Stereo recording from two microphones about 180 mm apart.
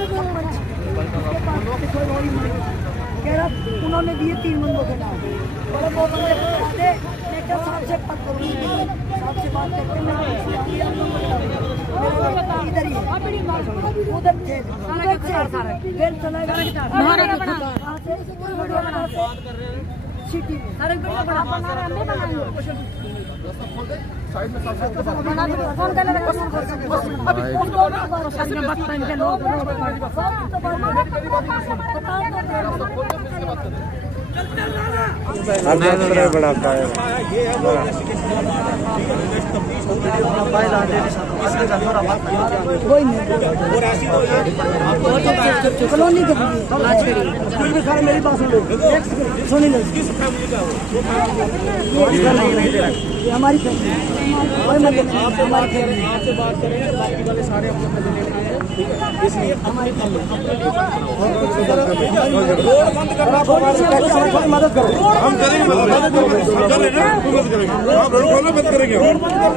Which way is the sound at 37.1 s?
15° left (ahead or behind).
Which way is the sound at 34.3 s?
60° left (ahead or behind).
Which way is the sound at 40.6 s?
5° right (ahead or behind).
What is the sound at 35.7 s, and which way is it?
Speech, centre (ahead or behind).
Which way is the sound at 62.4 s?
10° left (ahead or behind).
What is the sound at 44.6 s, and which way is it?
Speech, 5° right (ahead or behind).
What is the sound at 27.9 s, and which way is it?
Speech, 5° left (ahead or behind).